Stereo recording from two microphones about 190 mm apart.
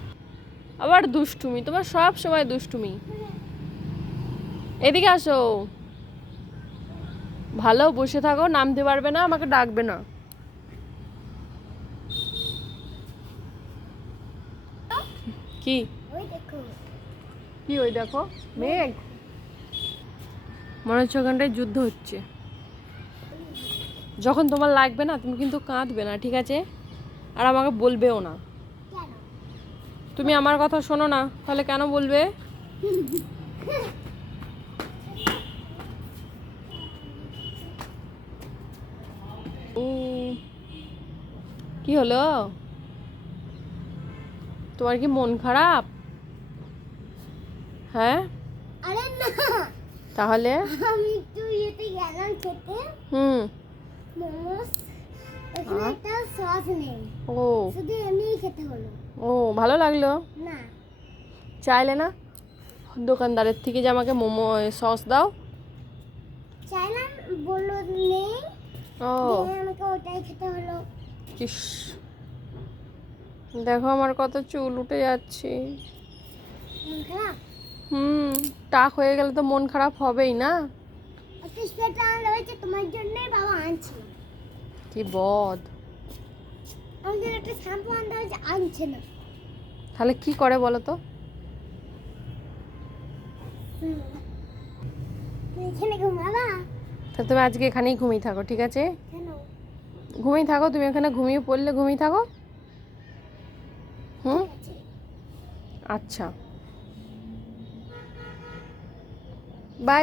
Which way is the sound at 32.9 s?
30° right (ahead or behind).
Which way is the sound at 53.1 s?
Centre (ahead or behind).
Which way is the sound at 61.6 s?
10° right (ahead or behind).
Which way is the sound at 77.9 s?
5° right (ahead or behind).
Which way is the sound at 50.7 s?
25° right (ahead or behind).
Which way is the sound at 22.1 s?
10° right (ahead or behind).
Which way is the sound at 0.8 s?
5° left (ahead or behind).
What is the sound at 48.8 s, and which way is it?
A child's voice, 20° right (ahead or behind).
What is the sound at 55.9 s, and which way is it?
A child's voice, 15° right (ahead or behind).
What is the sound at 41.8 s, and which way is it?
A woman's voice, 5° left (ahead or behind).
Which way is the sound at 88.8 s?
20° right (ahead or behind).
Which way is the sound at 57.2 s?
5° right (ahead or behind).